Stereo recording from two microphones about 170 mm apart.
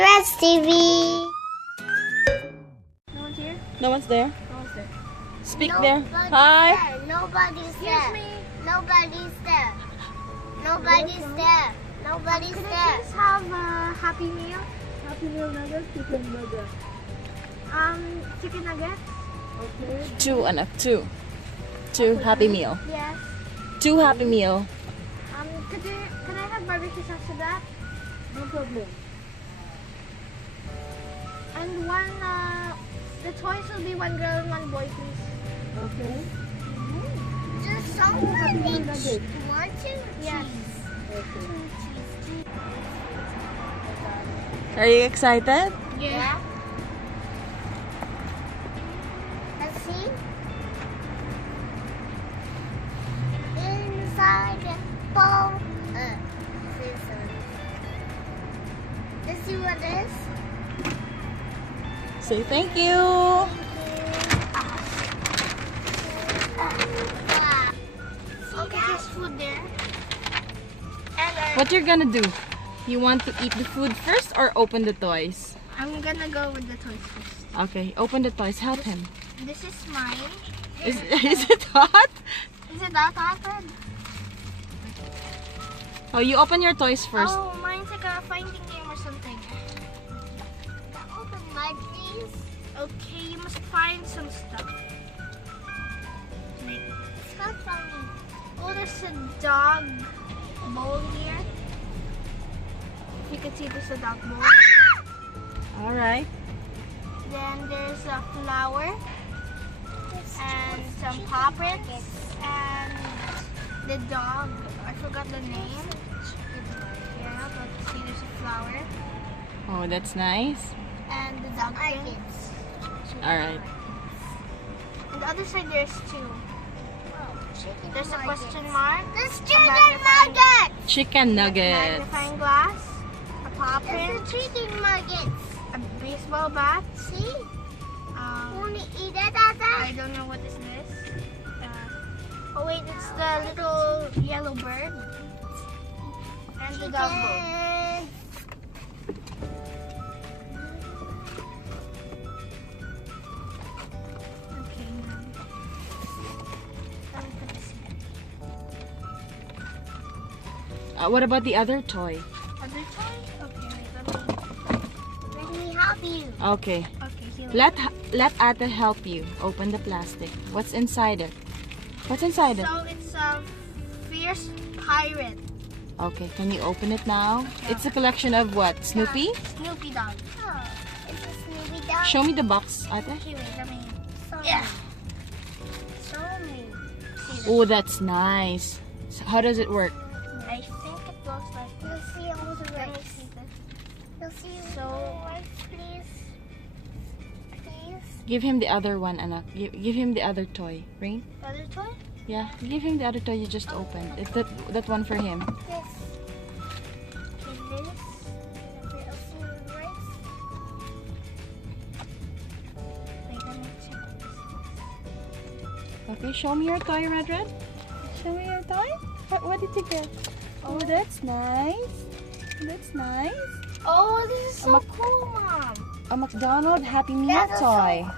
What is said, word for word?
Reds T V. No one's here? No one's there? No one's there. Speak Nobody's there. Hi. There. Nobody's there. Me. Nobody's there. Nobody's there. Nobody's Can there. Can I just have a Happy Meal? Happy Meal nuggets, chicken burger. Um, chicken nuggets. Okay. Two and a two. Two okay. Happy Meal. Yes. Two Happy Meal. Um, could you, can I have barbecue sauce to that? No problem. And one, uh, the choice will be one girl and one boy, please. Okay. Mm-hmm. Does someone eat one, two? Yes. Okay. Are you excited? Yeah. Let's see. Inside the bowl. Uh, scissors. Let's see what it is. Say thank you. Wow. Okay, there's food there. And then what you're gonna do? You want to eat the food first or open the toys? I'm gonna go with the toys first. Okay, open the toys. Help this, him. This is mine. Is, is it hot? Is it that hot? Oh, you open your toys first. Oh, mine's like a finding game or something. Open like these. Okay, you must find some stuff. Like, it's not funny. Oh, there's a dog bowl here. You can see there's a dog bowl. Ah! Alright. Then there's a flower. And some poppets. And the dog. I forgot the name. Yeah, but see there's a flower. Oh, that's nice. And the dog things. Alright. On the other side there's two. There's a question mark. There's chicken nuggets! Chicken nuggets. A magnifying glass. A poppet. There's chicken nuggets. A baseball bat. See? Um, Want to eat it, Tata? I don't know what is this. Uh, oh wait, it's the little yellow bird. And chicken. The dog bowl. Uh, what about the other toy? Other toy? Okay, let me, let me help you. Okay. Okay. Let let Ate help you open the plastic. What's inside it? What's inside so it? So it's a fierce pirate. Okay, can you open it now? Okay. It's a collection of what? Snoopy? Yeah, Snoopy dog. Oh, it's a Snoopy dog. Show me the box, Ate. Okay, wait, let me. Yeah. Show me. Oh, that's nice. So how does it work? I think it goes like this. You'll see all the rice. You'll see so rice, please. Please. Give him the other one, Anak. Give, give him the other toy. Rain? The other toy? Yeah. Give him the other toy you just opened. It's that that one for him. This. Okay, this. Okay, I'll see the rice. Wait, let me check this. Okay, show me your toy, Red Red. Show me your toy. What, what did you get? Oh, that's nice. That's nice. Oh, this is so a cool, Mom. A McDonald's Happy Meal toy. So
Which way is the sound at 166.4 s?
35° right (ahead or behind).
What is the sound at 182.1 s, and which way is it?
Speech, 35° right (ahead or behind).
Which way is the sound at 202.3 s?
35° right (ahead or behind).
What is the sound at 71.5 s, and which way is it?
Speech, 40° right (ahead or behind).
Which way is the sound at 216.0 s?
30° right (ahead or behind).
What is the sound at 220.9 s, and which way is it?
Speech, 45° right (ahead or behind).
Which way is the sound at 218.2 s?
45° right (ahead or behind).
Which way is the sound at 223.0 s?
45° right (ahead or behind).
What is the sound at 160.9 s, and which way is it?
Speech, 35° right (ahead or behind).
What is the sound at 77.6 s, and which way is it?
Speech, 35° right (ahead or behind).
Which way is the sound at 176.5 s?
30° right (ahead or behind).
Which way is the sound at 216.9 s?
45° right (ahead or behind).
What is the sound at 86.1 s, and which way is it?
Speech, 35° right (ahead or behind).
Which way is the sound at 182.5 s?
30° right (ahead or behind).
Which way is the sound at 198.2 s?
30° right (ahead or behind).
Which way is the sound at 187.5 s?
30° right (ahead or behind).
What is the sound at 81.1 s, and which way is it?
Speech, 35° right (ahead or behind).